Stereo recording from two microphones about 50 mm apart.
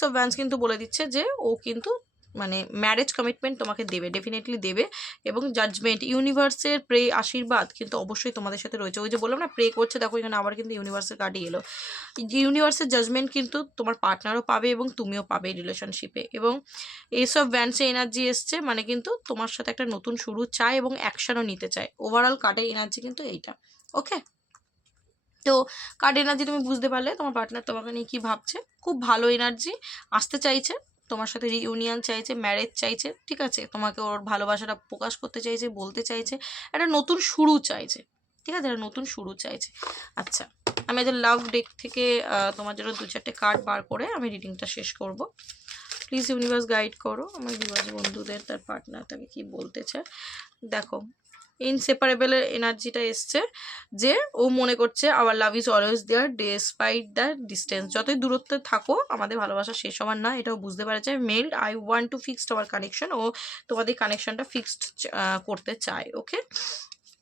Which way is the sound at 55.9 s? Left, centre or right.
Left.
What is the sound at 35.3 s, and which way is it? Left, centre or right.
Speech, left.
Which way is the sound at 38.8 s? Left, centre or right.
Centre.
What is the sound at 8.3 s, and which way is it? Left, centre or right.
Speech, left.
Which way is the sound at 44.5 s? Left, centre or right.
Left.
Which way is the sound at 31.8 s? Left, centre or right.
Left.